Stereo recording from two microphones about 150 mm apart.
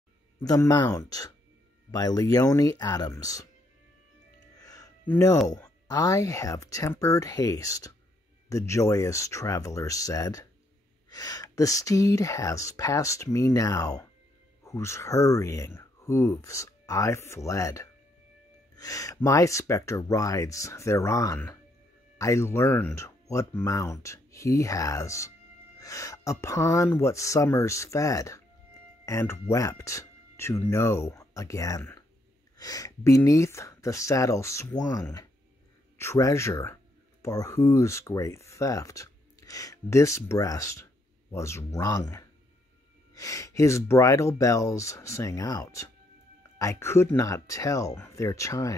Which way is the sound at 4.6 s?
25° left (ahead or behind).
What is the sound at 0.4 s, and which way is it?
Speech, 25° left (ahead or behind).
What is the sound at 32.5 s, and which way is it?
Speech, 25° left (ahead or behind).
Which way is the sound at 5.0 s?
15° left (ahead or behind).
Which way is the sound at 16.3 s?
20° left (ahead or behind).